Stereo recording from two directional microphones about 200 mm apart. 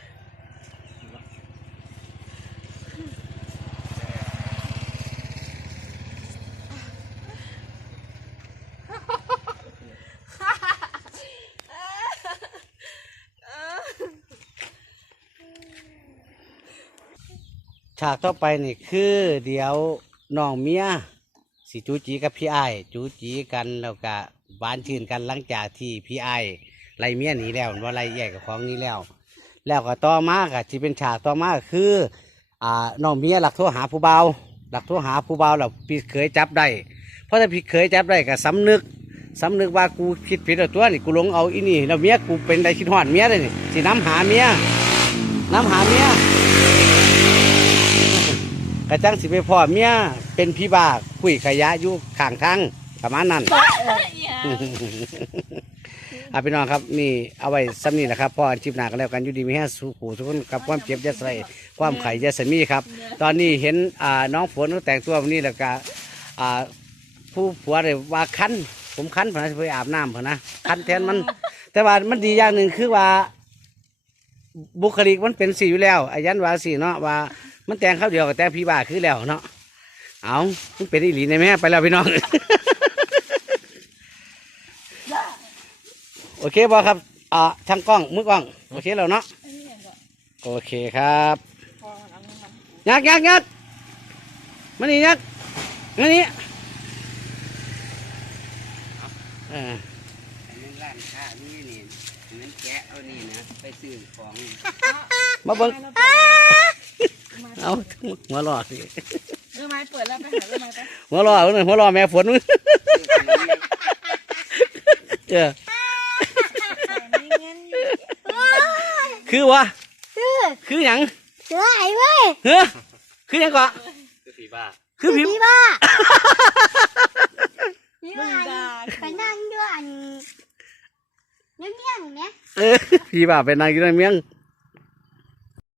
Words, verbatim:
ฉากต่อไปนี่คือเดี๋ยวน้องเมียสิจูจีกับพี่ไอ้จูจีกันแล้วก็หวานชื่นกันหลังจากที่พี่ไอ้ไล่เมียหนีแล้วว่าไล่แย่กับของนี้แล้วแล้วก็ต่อมาก็ที่เป็นฉากต่อมาคืออ่าน้องเมียหลักโทรหาผู้เบาหลักโทรหาผู้เบาแล้วพี่เคยจับได้เพราะถ้าพี่เคยจับได้ก็สำนึกสำนึกว่ากูคิดผิดตัวนี่กูหลงเอาอีนี่แล้วเมียกูเป็นได้คิดหอดเมียเลยนี่สิน้ำหาเมียน้ำหาเมียกระจังสิไปพ่อเมียเป็นพี่บ้าคุยขยะอยู่ข้างทางประมาณนั้นอาพี่น้องครับนี่เอาไว้ซ้ำนี่แหละครับพ่ออันชิบหนากันแล้วกันอยู่ดีมีแค่สู้ขู่ทุกคนกับความเจ็บจะใส่ความไข่จะสมีครับตอนนี้เห็นอ่าน้องฝนเขาแต่งตัววันนี้แล้วก็อ่าผู้ผัวเลยว่าคันผมคันผมจะไปอาบน้ำผมนะคันแทนมันแต่ว่ามันดีอย่างหนึ่งคือว่าบุคลิกมันเป็นสีอยู่แล้วอายันว่าสีเนาะว่ามันแต่งข้าวเดียวกับแต่พี่บ้าคือแล้วเนาะเอามันเป็นอีหลีในแม่ไปแล้วพี่น้องโอเคบอครับอ่าช่างกล้องมือกล้องโอเคแล้วเนาะโอเคครับยักยักยักมานี่ยักมานี่เออร้านค้านี่นี่เงินแกะเอานี่นะไปซื้อของมาเบิ้งเอาหัวหล่อสิเรื่องไม้เปิดแล้วไปหาเรื่องไม้ไปหัวหล่อหน่อยหัวหล่อแม่ฝนเออคือวะคือหยังคือไอ้เว้ยเฮ้อคือหยังก่อนคือผีบ้าคือผีบ้าผีบ้าไปนั่งด้วยเมี่ยงเนี่ยเออผีบ้าไปนั่งอยู่ในเมี่ยง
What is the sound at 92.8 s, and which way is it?
Speech, 5° left (ahead or behind).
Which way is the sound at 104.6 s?
5° right (ahead or behind).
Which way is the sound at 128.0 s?
35° left (ahead or behind).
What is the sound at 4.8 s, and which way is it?
Vehicle, 40° right (ahead or behind).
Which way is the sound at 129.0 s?
15° left (ahead or behind).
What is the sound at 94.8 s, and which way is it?
Speech, centre (ahead or behind).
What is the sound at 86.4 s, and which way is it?
Speech, 5° right (ahead or behind).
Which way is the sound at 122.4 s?
Centre (ahead or behind).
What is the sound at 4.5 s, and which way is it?
Vehicle, 25° right (ahead or behind).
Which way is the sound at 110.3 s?
Centre (ahead or behind).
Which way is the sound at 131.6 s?
10° left (ahead or behind).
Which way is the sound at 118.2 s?
Centre (ahead or behind).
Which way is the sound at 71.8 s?
10° right (ahead or behind).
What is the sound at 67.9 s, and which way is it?
Speech, 5° left (ahead or behind).